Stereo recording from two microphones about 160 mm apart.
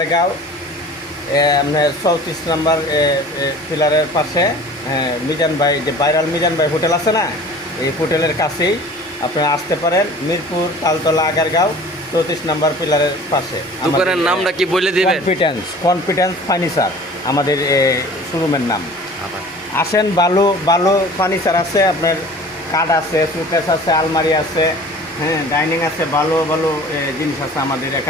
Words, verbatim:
গাঁও আপনার চৌত্রিশ নম্বর পিলারের পাশে মিজান ভাই যে ভাইরাল মিজান ভাই হোটেল আছে না, এই হোটেলের কাছেই আপনারা আসতে পারেন। মিরপুর তালতলা আগারগাঁও চৌত্রিশ নম্বর পিলারের পাশে। দোকানের নামটা কি বলে দিবেন? কনফিডেন্স কনফিডেন্স ফার্নিচার আমাদের শোরুমের নাম। আসেন, ভালো ভালো ফার্নিচার আছে, আপনার কাঠ আছে, সুকেস আছে, আলমারি আছে, হ্যাঁ ডাইনিং আছে, ভালো ভালো জিনিস আছে আমাদের এখানে।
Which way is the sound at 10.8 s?
25° left (ahead or behind).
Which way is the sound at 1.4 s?
25° left (ahead or behind).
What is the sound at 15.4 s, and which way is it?
Speech, 20° left (ahead or behind).